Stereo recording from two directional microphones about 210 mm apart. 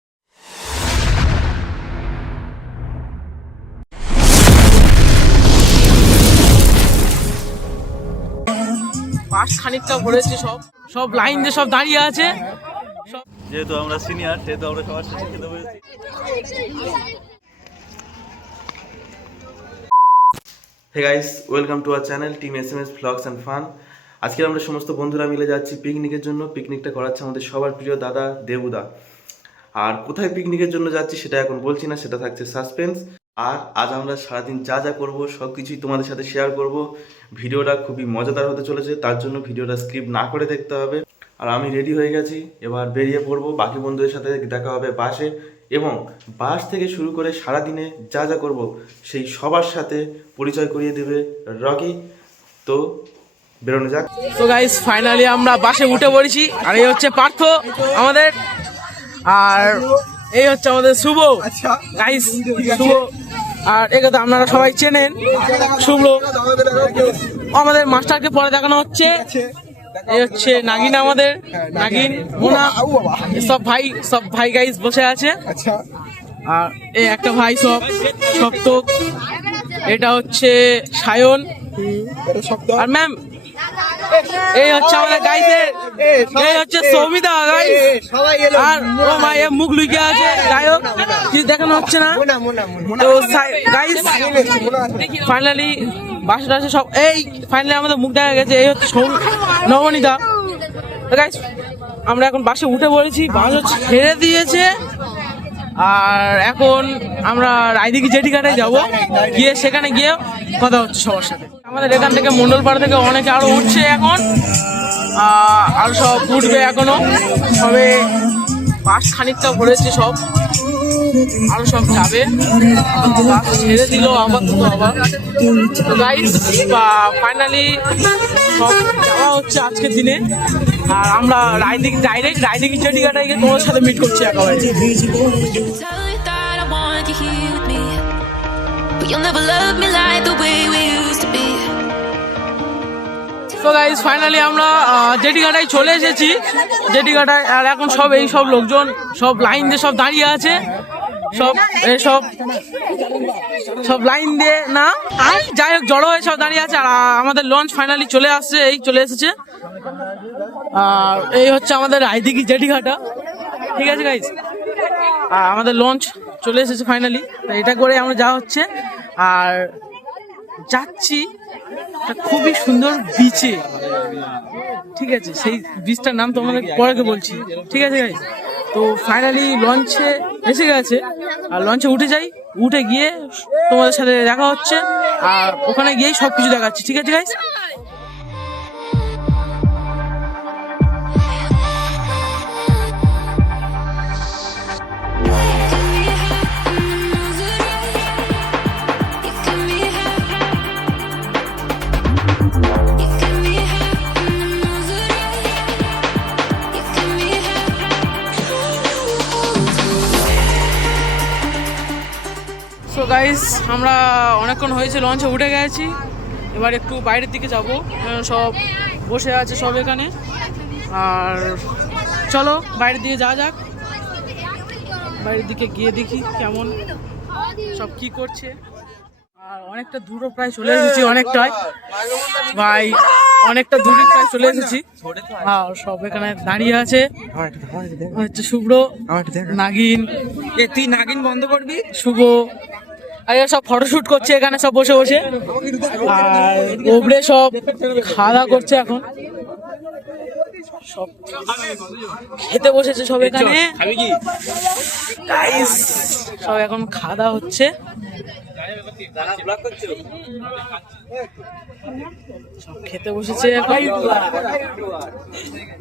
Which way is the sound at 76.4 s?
Centre (ahead or behind).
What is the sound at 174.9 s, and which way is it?
A man's voice, 10° left (ahead or behind).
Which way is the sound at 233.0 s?
25° left (ahead or behind).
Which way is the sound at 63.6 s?
20° left (ahead or behind).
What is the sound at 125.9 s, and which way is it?
Speech, 5° left (ahead or behind).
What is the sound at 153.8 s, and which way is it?
Speech, 10° left (ahead or behind).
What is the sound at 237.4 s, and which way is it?
Speech, 15° right (ahead or behind).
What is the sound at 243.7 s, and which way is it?
Speech, 5° left (ahead or behind).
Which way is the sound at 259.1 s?
35° left (ahead or behind).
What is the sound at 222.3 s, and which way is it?
Speech, 10° right (ahead or behind).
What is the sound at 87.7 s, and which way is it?
Speech, 50° left (ahead or behind).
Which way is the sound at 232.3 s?
15° right (ahead or behind).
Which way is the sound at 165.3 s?
15° left (ahead or behind).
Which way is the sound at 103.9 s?
5° left (ahead or behind).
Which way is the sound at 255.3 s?
15° left (ahead or behind).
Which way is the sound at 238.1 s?
Centre (ahead or behind).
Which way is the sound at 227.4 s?
20° right (ahead or behind).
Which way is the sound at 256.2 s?
Centre (ahead or behind).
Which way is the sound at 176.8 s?
15° left (ahead or behind).